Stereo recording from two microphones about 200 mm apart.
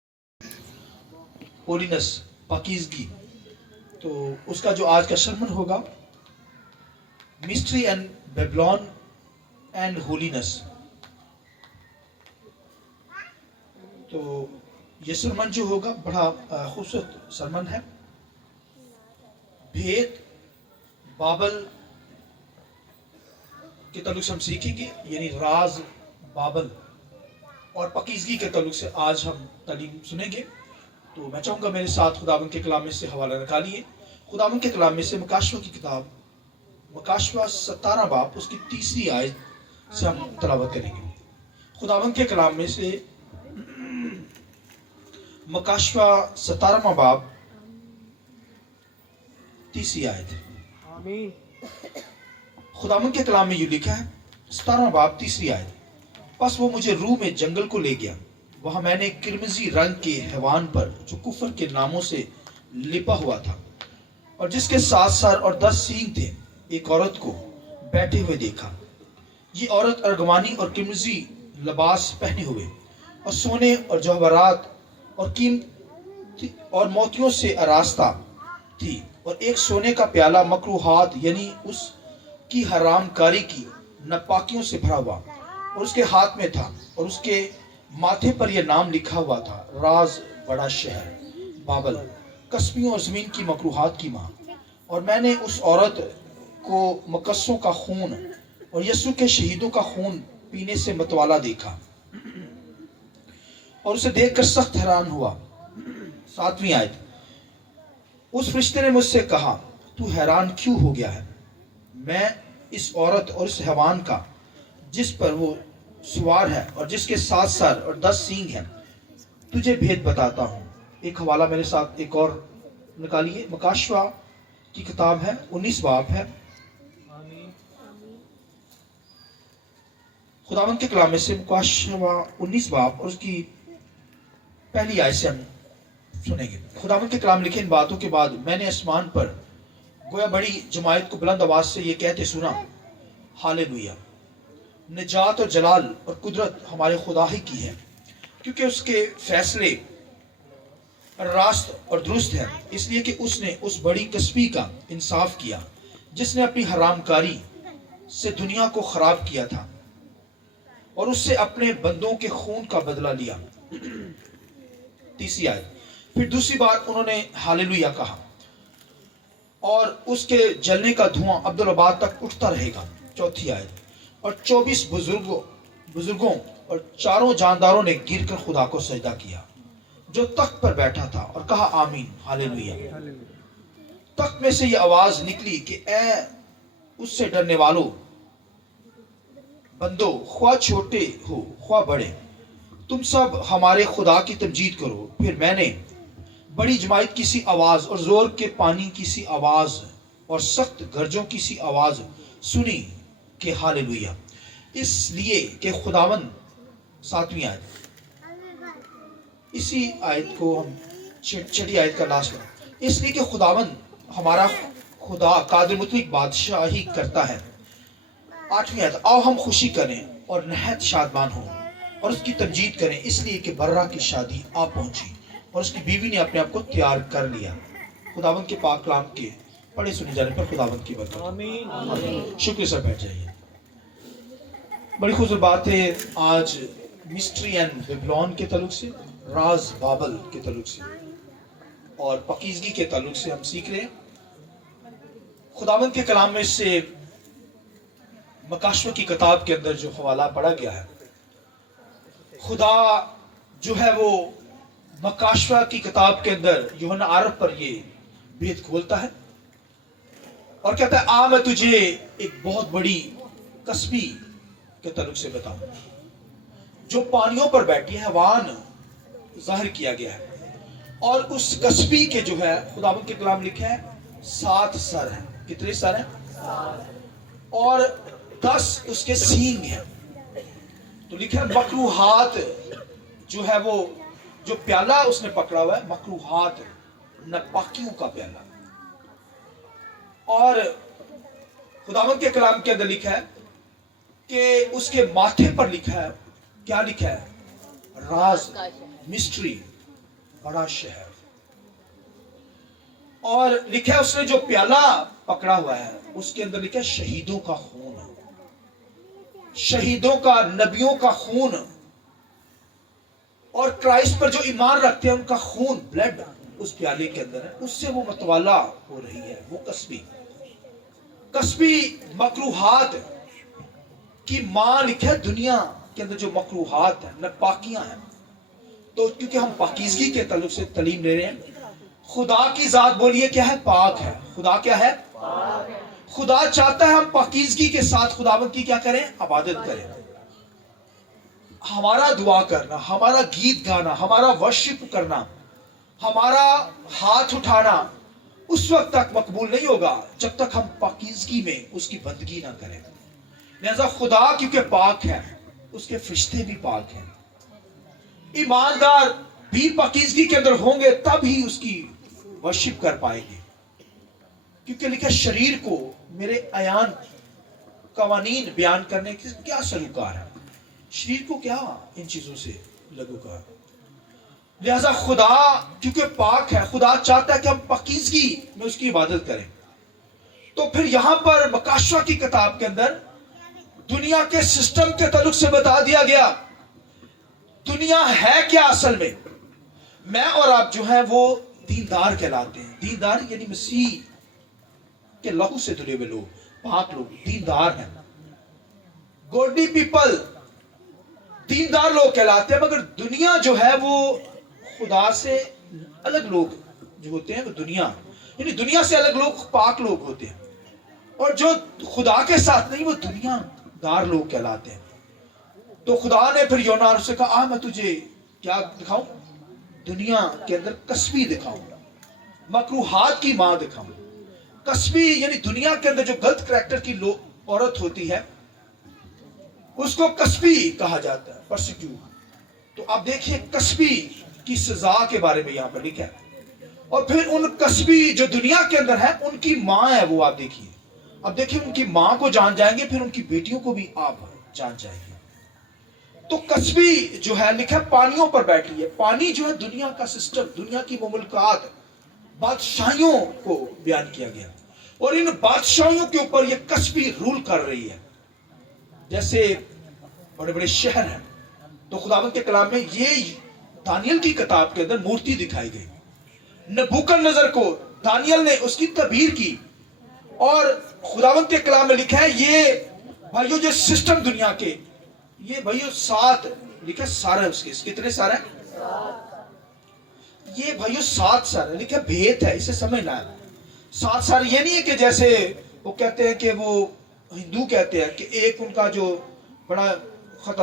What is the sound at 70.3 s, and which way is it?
A man's voice, 25° right (ahead or behind).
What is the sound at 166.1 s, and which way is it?
Speech, 25° right (ahead or behind).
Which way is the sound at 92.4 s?
25° right (ahead or behind).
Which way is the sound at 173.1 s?
30° right (ahead or behind).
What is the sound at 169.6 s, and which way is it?
Speech, 30° right (ahead or behind).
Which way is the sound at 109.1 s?
35° right (ahead or behind).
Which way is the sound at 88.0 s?
25° right (ahead or behind).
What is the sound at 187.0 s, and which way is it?
A man's voice, 25° right (ahead or behind).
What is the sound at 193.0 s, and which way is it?
A man's voice, 30° right (ahead or behind).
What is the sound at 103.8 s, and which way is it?
Speech, 25° right (ahead or behind).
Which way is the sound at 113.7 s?
30° right (ahead or behind).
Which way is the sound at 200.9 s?
25° right (ahead or behind).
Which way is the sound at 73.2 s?
30° right (ahead or behind).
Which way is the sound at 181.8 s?
30° right (ahead or behind).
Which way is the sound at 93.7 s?
25° right (ahead or behind).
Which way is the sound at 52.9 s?
25° right (ahead or behind).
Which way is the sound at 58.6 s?
25° right (ahead or behind).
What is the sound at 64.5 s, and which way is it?
Speech, 25° right (ahead or behind).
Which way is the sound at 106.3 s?
25° right (ahead or behind).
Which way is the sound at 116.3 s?
30° right (ahead or behind).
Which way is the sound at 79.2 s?
25° right (ahead or behind).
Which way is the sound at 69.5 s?
25° right (ahead or behind).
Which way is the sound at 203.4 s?
30° right (ahead or behind).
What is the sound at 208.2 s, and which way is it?
Children playing, 85° right.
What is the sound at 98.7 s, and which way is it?
Speech, 25° right (ahead or behind).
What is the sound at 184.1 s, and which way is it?
Speech, 25° right (ahead or behind).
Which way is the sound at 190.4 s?
25° right (ahead or behind).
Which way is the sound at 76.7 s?
25° right (ahead or behind).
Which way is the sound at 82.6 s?
25° right (ahead or behind).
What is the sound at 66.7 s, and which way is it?
Speech, 25° right (ahead or behind).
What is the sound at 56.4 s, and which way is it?
Speech, 25° right (ahead or behind).